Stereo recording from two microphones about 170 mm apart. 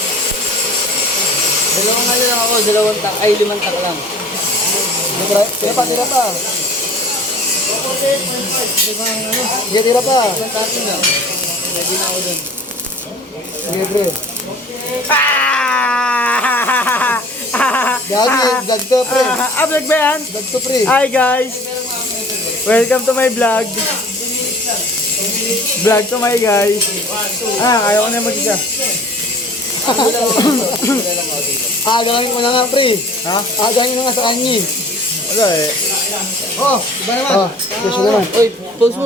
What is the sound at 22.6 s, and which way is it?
Speech, 10° left (ahead or behind).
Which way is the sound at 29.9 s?
20° left (ahead or behind).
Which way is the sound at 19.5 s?
10° left (ahead or behind).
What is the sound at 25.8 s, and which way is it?
Speech, 15° left (ahead or behind).